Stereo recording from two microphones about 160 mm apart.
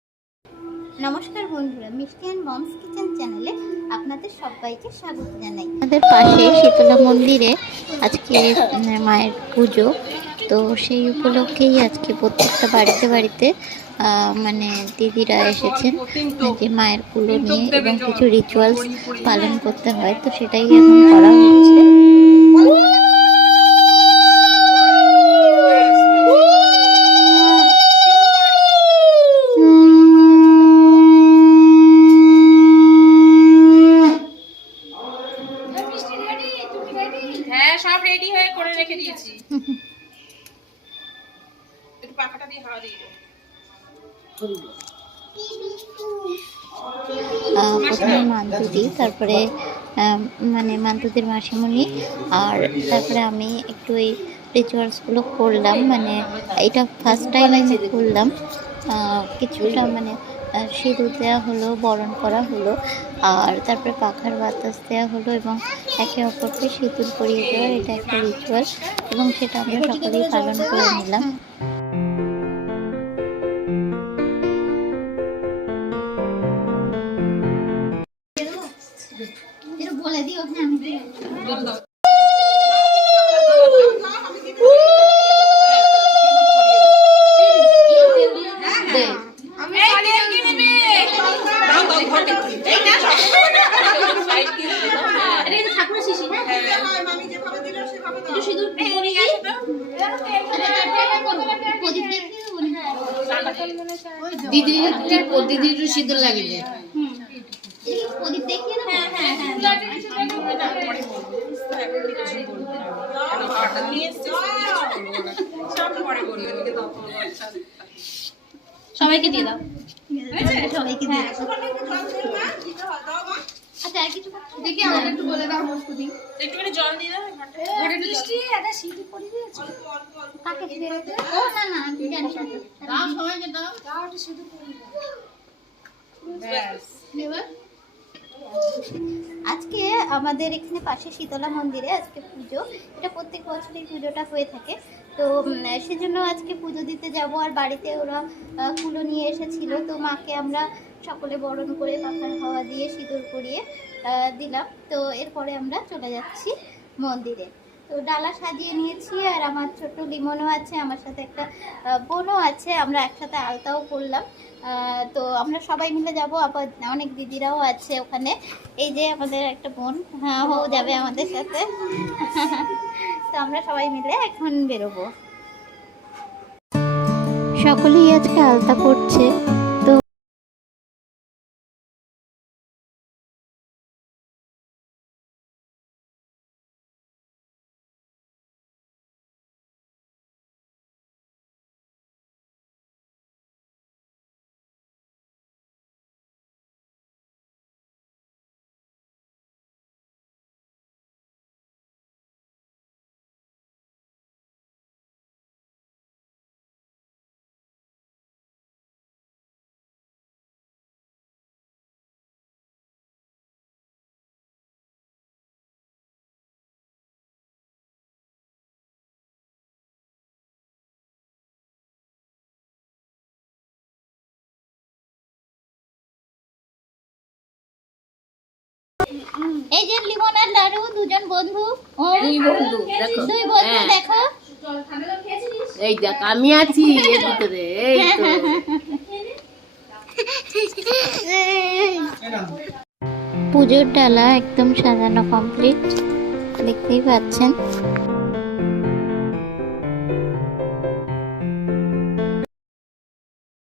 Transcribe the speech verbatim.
নমস্কার বন্ধুরা, মিষ্টি অ্যান্ড মমস কিচেন চ্যানেলে আপনাদের সবাইকে স্বাগত জানাই। আমাদের পাশে শীতলা মন্দিরে আজকে মায়ের পুজো, তো সেই উপলক্ষেই আজকে প্রত্যেকটা বাড়িতে বাড়িতে মানে দিদিরা এসেছেন যে মায়ের কুলো নিয়ে এবং কিছু রিচুয়ালস পালন করতে হয়, তো সেটাই এখন করা হচ্ছে। সব রেডি হয়ে করে রেখে দিয়েছি, একটু পাখাটা দিয়ে হাওয়া দিয়ে প্রথমে মান্তুদি, তারপরে মানে মান্তুদির মাসিমণি, আর তারপরে আমি একটু এই রিচুয়ালসগুলো করলাম। মানে এটা ফার্স্ট টাইম আমি করলাম। কিছুটা মানে সিঁদুর দেওয়া হলো, বরণ করা হলো, আর তারপরে পাখার বাতাস দেওয়া হলো এবং একে অপরকে সিঁদুর পরিয়ে দেওয়া, এটা একটা রিচুয়াল এবং সেটা আমরা সকলেই পালন করে নিলাম। দিদি দিদির সিঁদুর লাগিয়ে প্রদীপ দেখিয়ে সবাইকে দিয়ে দাও, সবাইকে দিয়ে দাও। আচ্ছা আর কিছু দেখি আমাকে একটু বলে দাও, মুস্কুদি একটুখানি জল দিয়ে দাও। ঘরে বৃষ্টি এটা সিঁদুর পরিয়ে দিয়েছে, কাকে দিয়ে দিতে? ও না না আমি জানি না, দাও সবাইকে দাও, দাও একটু সিঁদুর পরিয়ে দাও। ব্যাস এবার আজকে আমাদের এখানে পাশে শীতলা মন্দিরে আজকে পুজো, এটা প্রত্যেক বছরই পুজোটা হয়ে থাকে, তো সেজন্য আজকে পুজো দিতে যাব। আর বাড়িতে ওরা কুলো নিয়ে এসেছিল, তো মাকে আমরা সকলে বরণ করে পাখার হাওয়া দিয়ে সিঁদুর পরিয়ে দিলাম। তো এরপরে আমরা চলে যাচ্ছি মন্দিরে। তো ডালা সাজিয়ে নিয়েছি, আর আমার ছোট্ট লিমনও আছে, আমার সাথে একটা বোনও আছে, আমরা একসাথে আলতাও করলাম। তো আমরা সবাই মিলে যাব, আবার অনেক দিদিরাও আছে ওখানে। এই যে আমাদের একটা বোন, হ্যাঁ ও যাবে আমাদের সাথে। তো আমরা সবাই মিলে এখন বেরোবো। সকলেই আজকে আলতা করছে। তো এই যে লিমন আর লাডু দুজন বন্ধু, দুই বন্ধু দেখো, দুই বন্ধু দেখো, এই দেখ আমি আছি এর ভিতরে, এই তো পুজোর ডালা একদম সাজানো কমপ্লিট, দেখতেই পাচ্ছেন।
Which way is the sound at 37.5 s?
65° left (ahead or behind).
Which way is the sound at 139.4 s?
20° left (ahead or behind).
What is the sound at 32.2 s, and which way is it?
Shofar, 40° left (ahead or behind).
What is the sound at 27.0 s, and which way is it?
Cat, 40° right (ahead or behind).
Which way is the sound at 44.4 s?
40° right (ahead or behind).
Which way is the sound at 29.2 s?
20° right (ahead or behind).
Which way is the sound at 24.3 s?
10° left (ahead or behind).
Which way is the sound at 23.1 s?
50° left (ahead or behind).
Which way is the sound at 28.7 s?
15° right (ahead or behind).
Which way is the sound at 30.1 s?
50° left (ahead or behind).